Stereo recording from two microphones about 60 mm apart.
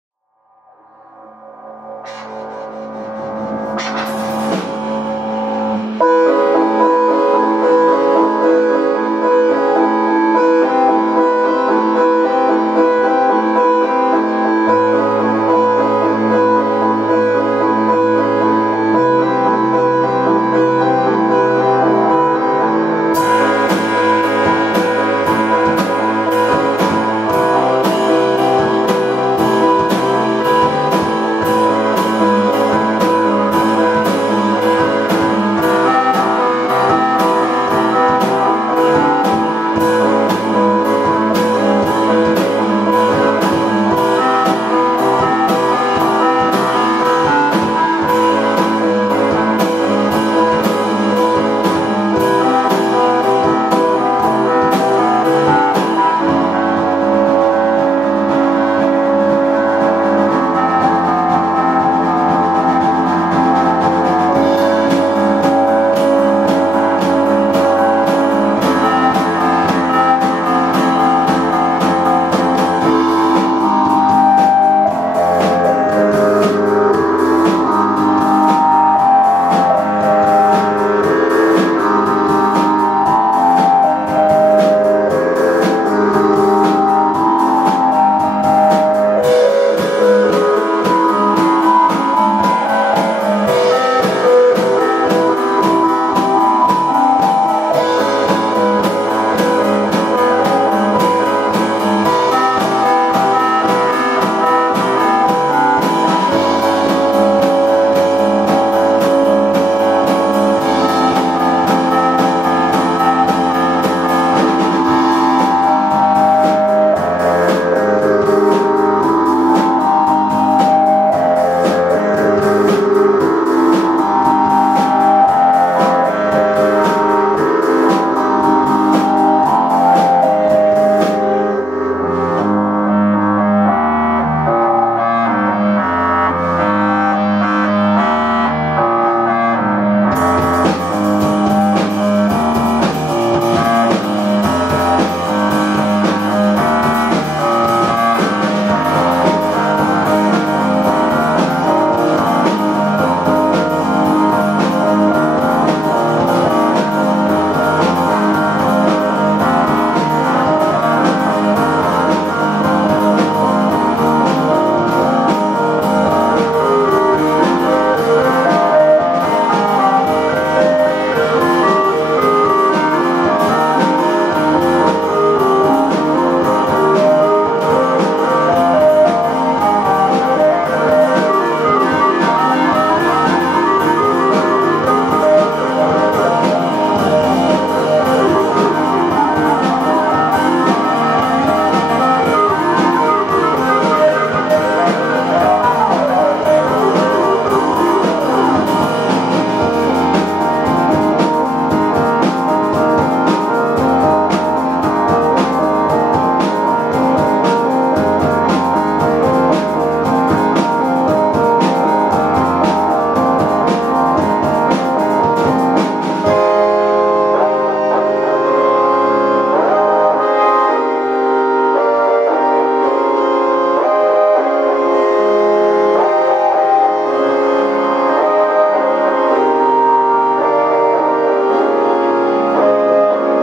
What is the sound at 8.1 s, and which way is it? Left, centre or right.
Music, centre.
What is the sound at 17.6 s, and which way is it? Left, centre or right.
Music, centre.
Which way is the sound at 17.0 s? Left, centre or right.
Right.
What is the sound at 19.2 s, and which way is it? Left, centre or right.
Music, centre.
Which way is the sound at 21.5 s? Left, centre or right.
Right.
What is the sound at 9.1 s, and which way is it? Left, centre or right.
Music, right.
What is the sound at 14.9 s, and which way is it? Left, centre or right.
Music, right.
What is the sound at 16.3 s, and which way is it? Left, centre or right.
Music, centre.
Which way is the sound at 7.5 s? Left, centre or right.
Right.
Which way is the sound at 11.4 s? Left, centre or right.
Centre.